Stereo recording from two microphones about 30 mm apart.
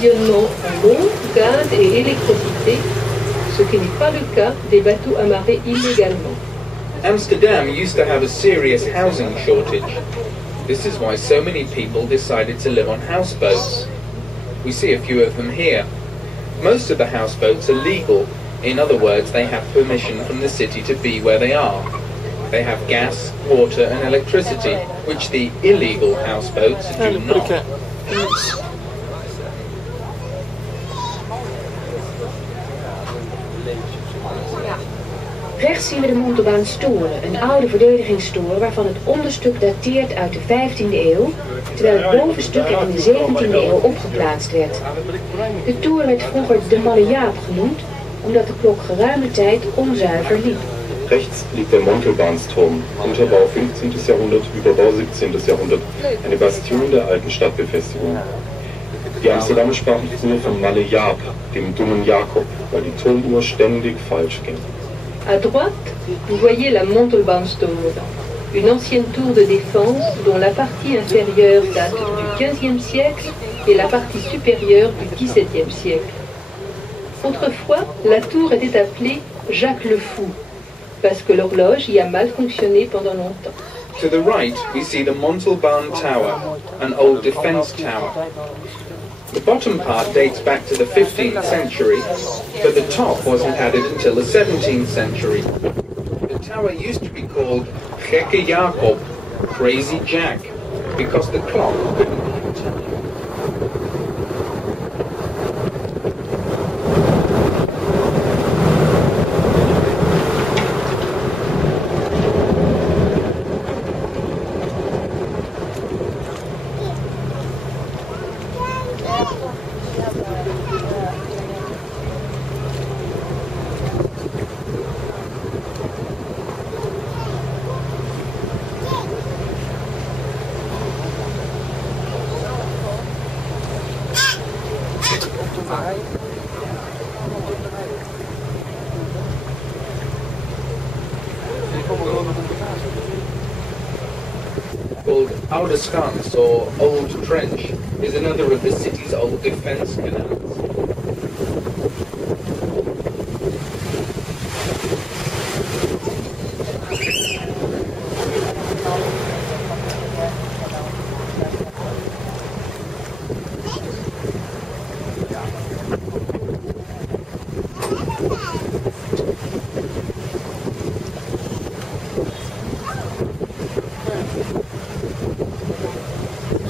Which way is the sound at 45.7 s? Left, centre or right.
Left.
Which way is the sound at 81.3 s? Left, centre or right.
Left.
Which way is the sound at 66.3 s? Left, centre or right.
Left.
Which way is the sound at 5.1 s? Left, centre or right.
Left.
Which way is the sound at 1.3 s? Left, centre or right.
Centre.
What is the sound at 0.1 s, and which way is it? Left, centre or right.
Speech, centre.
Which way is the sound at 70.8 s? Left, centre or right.
Left.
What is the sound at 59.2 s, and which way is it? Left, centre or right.
Speech, left.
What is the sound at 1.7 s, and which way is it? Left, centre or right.
Speech, centre.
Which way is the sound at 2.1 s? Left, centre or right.
Centre.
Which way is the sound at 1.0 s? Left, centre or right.
Centre.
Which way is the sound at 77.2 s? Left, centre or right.
Left.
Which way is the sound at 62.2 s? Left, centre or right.
Centre.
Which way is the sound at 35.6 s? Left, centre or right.
Left.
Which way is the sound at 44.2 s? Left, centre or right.
Left.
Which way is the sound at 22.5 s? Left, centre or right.
Left.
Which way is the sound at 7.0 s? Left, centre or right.
Left.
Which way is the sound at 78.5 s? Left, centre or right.
Left.